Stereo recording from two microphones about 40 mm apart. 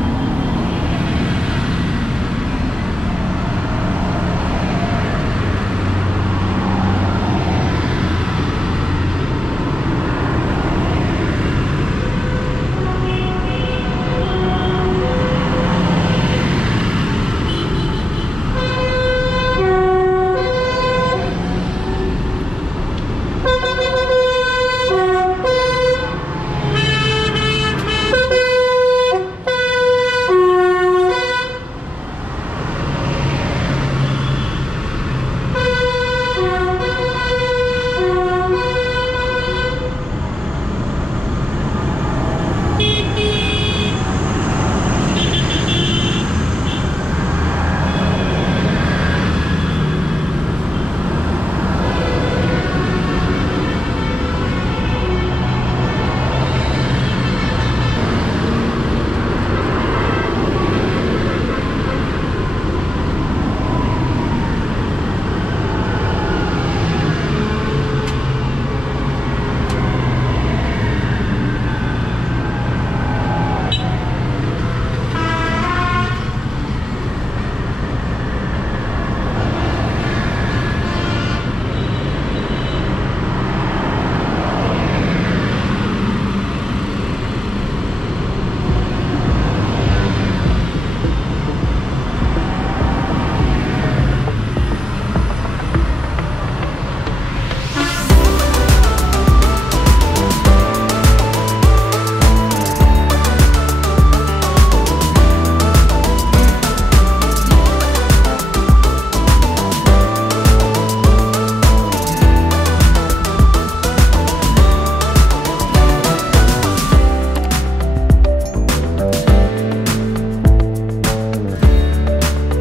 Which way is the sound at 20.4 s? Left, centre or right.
Right.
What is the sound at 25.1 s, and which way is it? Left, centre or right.
Fire engine, right.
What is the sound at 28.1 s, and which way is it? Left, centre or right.
Vehicle, right.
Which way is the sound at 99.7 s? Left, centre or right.
Centre.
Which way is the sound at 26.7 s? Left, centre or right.
Right.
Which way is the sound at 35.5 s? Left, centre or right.
Centre.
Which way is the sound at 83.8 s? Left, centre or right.
Right.